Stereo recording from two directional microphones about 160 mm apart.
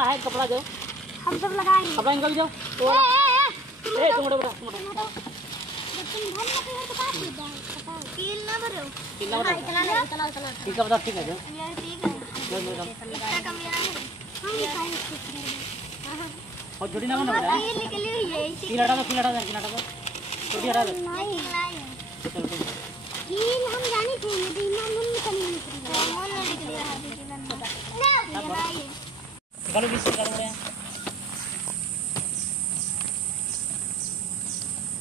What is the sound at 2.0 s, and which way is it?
Speech, 30° right (ahead or behind).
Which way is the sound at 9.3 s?
15° left (ahead or behind).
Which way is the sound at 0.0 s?
20° right (ahead or behind).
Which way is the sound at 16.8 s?
5° right (ahead or behind).